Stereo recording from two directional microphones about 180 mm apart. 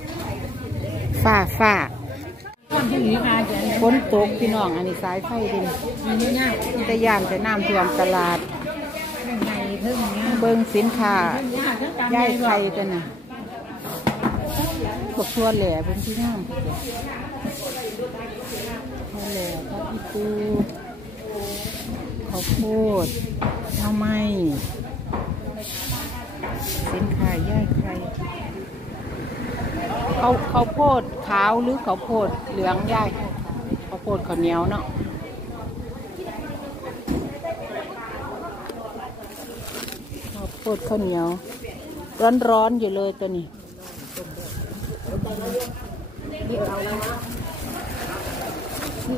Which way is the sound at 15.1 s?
20° right (ahead or behind).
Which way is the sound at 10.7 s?
Centre (ahead or behind).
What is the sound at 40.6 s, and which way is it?
Speech, 20° left (ahead or behind).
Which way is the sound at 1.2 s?
10° right (ahead or behind).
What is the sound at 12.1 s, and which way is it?
Speech, 15° right (ahead or behind).